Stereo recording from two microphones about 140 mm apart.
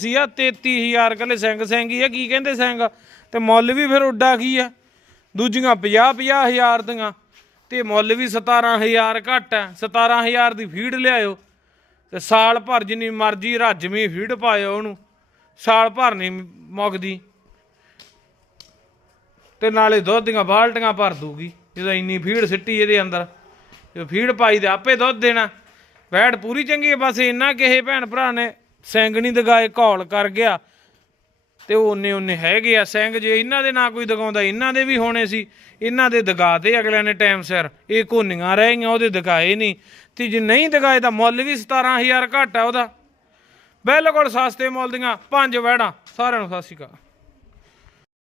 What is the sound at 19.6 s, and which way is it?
A man's voice, 15° left (ahead or behind).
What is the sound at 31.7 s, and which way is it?
Speech, 15° right (ahead or behind).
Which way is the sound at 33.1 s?
20° left (ahead or behind).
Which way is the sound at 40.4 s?
15° right (ahead or behind).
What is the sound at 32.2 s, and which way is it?
Speech, 20° right (ahead or behind).